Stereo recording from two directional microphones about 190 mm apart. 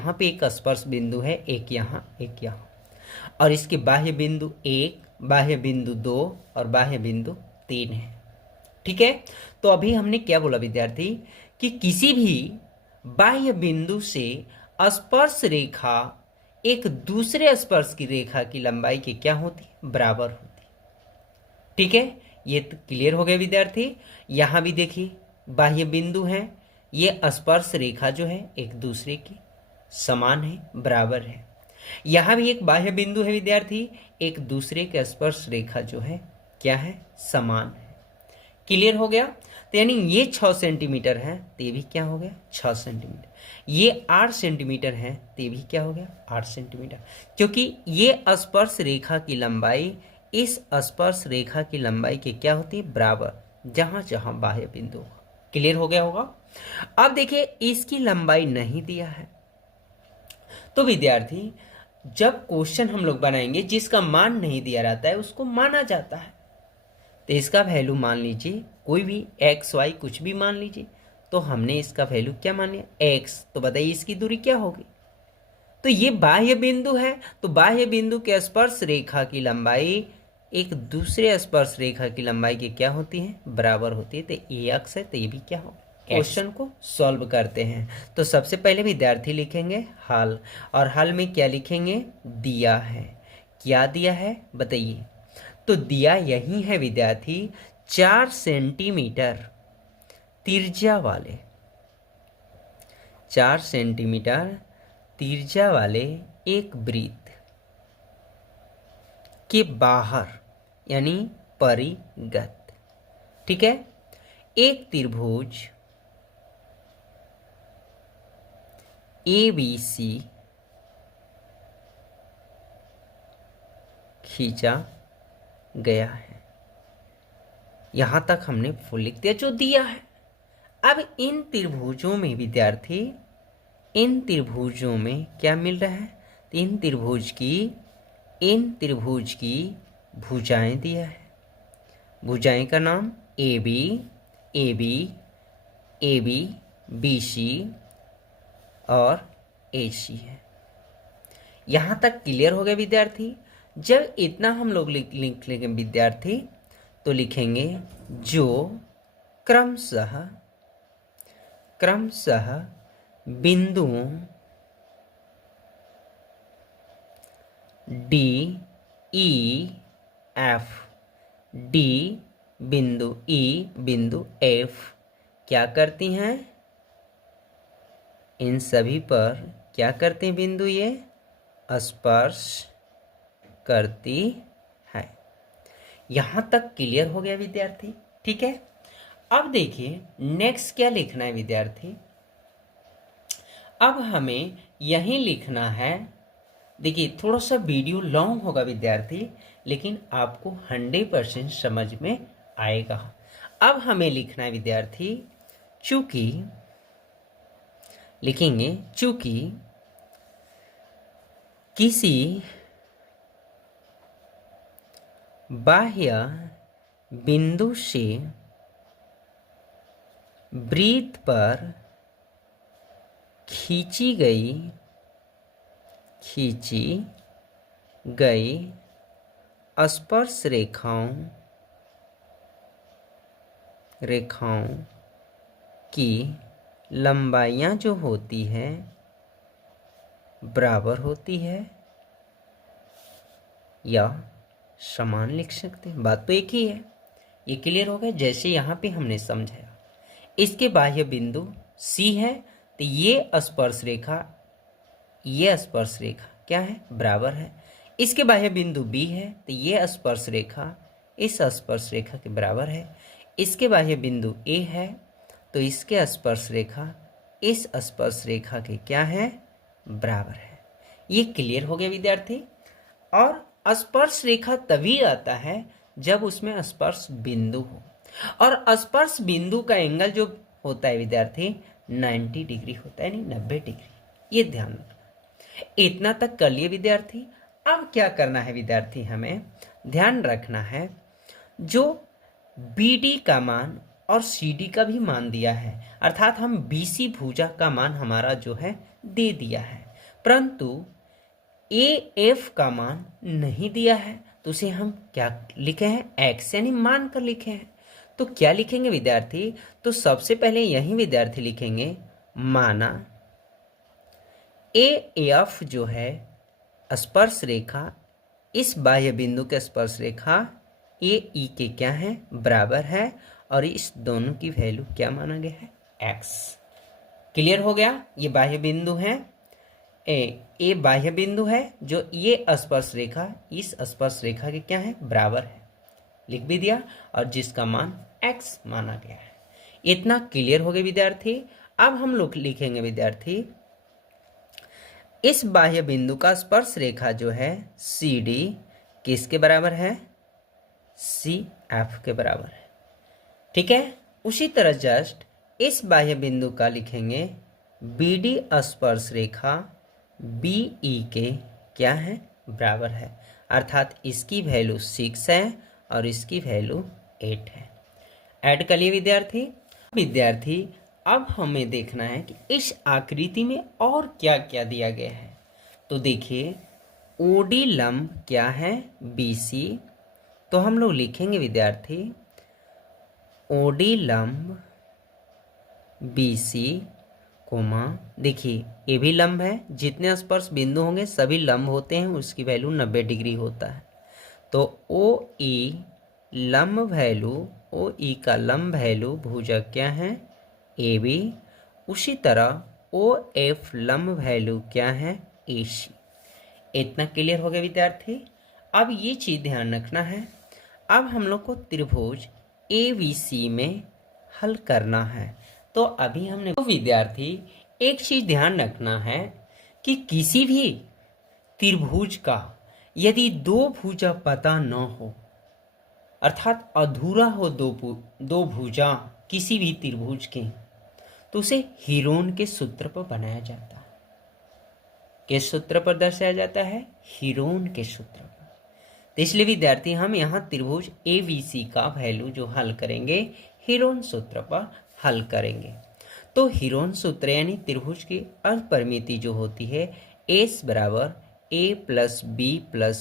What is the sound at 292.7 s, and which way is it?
Speech, 45° left (ahead or behind).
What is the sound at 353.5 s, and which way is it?
Speech, 40° left (ahead or behind).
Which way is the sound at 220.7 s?
50° left (ahead or behind).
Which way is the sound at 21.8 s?
40° left (ahead or behind).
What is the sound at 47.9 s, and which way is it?
Speech, 45° left (ahead or behind).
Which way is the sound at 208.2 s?
45° left (ahead or behind).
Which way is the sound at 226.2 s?
50° left (ahead or behind).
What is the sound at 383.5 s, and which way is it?
Speech, 50° left (ahead or behind).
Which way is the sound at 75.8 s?
45° left (ahead or behind).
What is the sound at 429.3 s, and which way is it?
Speech, 40° left (ahead or behind).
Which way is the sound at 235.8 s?
50° left (ahead or behind).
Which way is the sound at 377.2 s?
50° left (ahead or behind).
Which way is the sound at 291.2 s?
50° left (ahead or behind).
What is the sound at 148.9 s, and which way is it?
Speech, 50° left (ahead or behind).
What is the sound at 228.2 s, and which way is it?
Speech, 55° left (ahead or behind).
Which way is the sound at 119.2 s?
55° left (ahead or behind).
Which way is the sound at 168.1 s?
50° left (ahead or behind).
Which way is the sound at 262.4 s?
45° left (ahead or behind).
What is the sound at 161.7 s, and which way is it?
Speech, 45° left (ahead or behind).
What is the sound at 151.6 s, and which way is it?
Speech, 45° left (ahead or behind).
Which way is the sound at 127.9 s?
50° left (ahead or behind).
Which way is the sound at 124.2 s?
55° left (ahead or behind).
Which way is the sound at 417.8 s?
45° left (ahead or behind).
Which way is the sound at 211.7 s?
50° left (ahead or behind).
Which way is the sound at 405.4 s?
50° left (ahead or behind).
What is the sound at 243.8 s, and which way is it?
A man's voice, 50° left (ahead or behind).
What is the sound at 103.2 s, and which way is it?
Speech, 55° left (ahead or behind).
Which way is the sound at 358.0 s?
45° left (ahead or behind).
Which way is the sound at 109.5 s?
50° left (ahead or behind).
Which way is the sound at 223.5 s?
50° left (ahead or behind).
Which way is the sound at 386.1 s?
50° left (ahead or behind).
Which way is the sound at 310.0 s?
45° left (ahead or behind).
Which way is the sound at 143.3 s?
50° left (ahead or behind).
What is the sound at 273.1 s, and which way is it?
A woman's voice, 45° left (ahead or behind).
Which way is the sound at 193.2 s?
35° left (ahead or behind).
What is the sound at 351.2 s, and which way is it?
Speech, 50° left (ahead or behind).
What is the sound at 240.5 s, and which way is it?
A woman's voice, 55° left (ahead or behind).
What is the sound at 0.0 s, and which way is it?
Speech, 45° left (ahead or behind).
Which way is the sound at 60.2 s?
40° left (ahead or behind).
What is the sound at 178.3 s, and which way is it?
Speech, 50° left (ahead or behind).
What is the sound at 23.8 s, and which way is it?
Speech, 45° left (ahead or behind).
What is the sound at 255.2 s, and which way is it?
A woman's voice, 45° left (ahead or behind).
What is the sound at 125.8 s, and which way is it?
Speech, 55° left (ahead or behind).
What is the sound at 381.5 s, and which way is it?
Speech, 45° left (ahead or behind).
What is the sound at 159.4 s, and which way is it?
Speech, 50° left (ahead or behind).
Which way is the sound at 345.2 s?
50° left (ahead or behind).